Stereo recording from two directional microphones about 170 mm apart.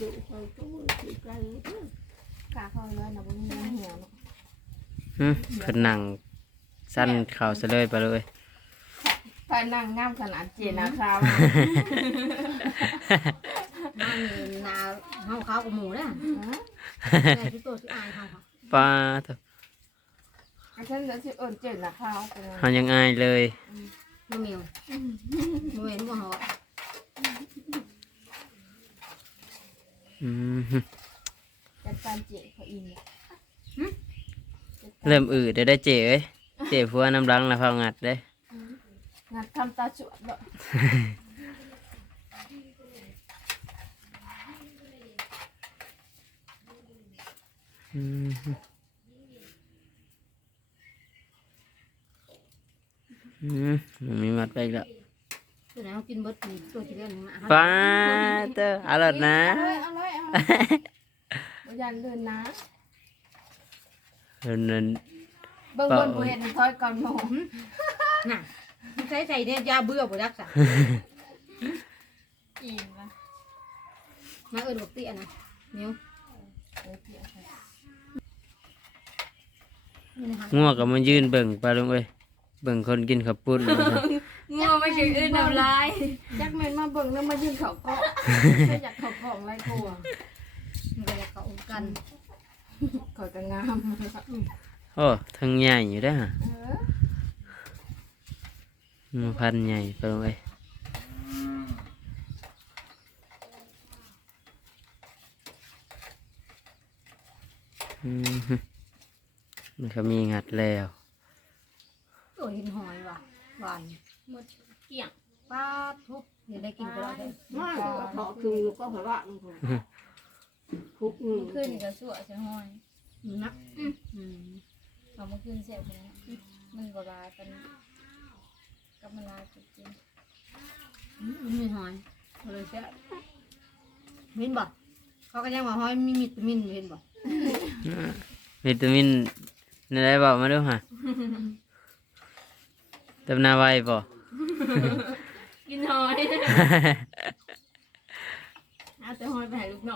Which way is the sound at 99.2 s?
Centre (ahead or behind).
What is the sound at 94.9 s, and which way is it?
Speech, centre (ahead or behind).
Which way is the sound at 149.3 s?
10° left (ahead or behind).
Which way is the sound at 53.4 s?
Centre (ahead or behind).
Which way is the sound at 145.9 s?
5° right (ahead or behind).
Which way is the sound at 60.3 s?
5° right (ahead or behind).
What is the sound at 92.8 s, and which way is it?
Speech, 15° right (ahead or behind).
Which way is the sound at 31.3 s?
5° right (ahead or behind).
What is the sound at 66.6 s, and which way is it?
A woman's voice, 25° right (ahead or behind).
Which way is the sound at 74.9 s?
Centre (ahead or behind).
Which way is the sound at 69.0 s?
Centre (ahead or behind).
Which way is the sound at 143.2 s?
5° right (ahead or behind).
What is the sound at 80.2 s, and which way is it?
Speech, centre (ahead or behind).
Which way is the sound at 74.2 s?
5° right (ahead or behind).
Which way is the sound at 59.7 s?
20° right (ahead or behind).